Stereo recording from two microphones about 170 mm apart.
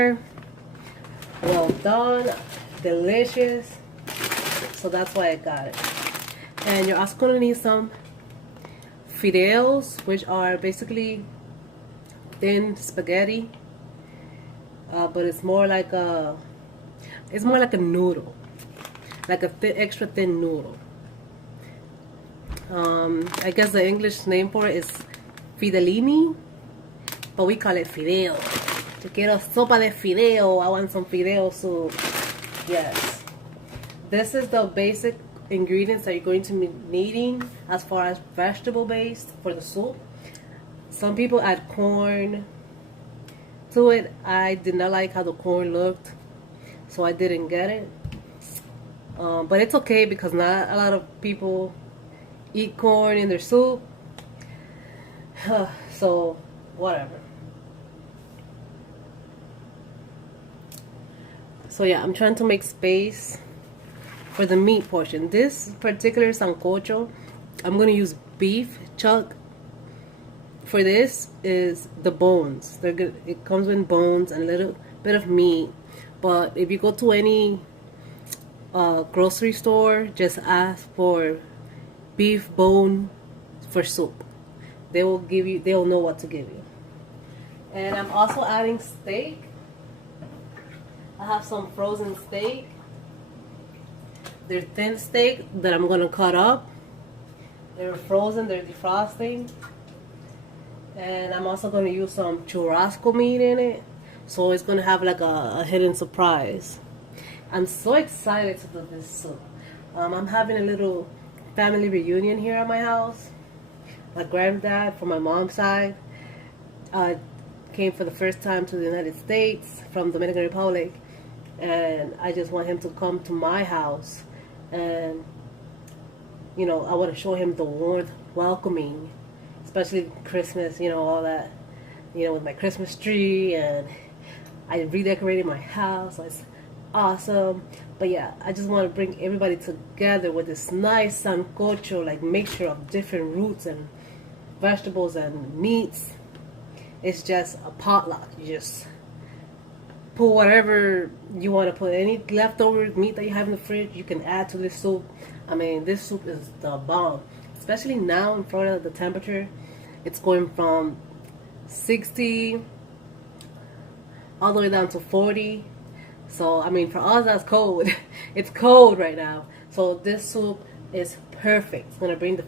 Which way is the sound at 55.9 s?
60° right (ahead or behind).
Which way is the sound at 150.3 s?
60° right (ahead or behind).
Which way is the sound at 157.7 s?
60° right (ahead or behind).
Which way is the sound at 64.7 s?
60° right (ahead or behind).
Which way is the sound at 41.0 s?
60° right (ahead or behind).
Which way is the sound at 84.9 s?
55° right (ahead or behind).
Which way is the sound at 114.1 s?
55° right (ahead or behind).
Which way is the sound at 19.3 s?
65° right (ahead or behind).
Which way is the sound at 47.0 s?
65° right (ahead or behind).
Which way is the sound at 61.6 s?
45° right (ahead or behind).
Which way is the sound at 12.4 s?
60° right (ahead or behind).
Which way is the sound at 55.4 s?
60° right (ahead or behind).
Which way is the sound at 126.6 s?
55° right (ahead or behind).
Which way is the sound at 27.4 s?
65° right (ahead or behind).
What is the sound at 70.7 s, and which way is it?
Speech, 65° right (ahead or behind).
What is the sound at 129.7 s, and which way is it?
Speech, 55° right (ahead or behind).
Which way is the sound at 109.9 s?
60° right (ahead or behind).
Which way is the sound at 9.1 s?
65° right (ahead or behind).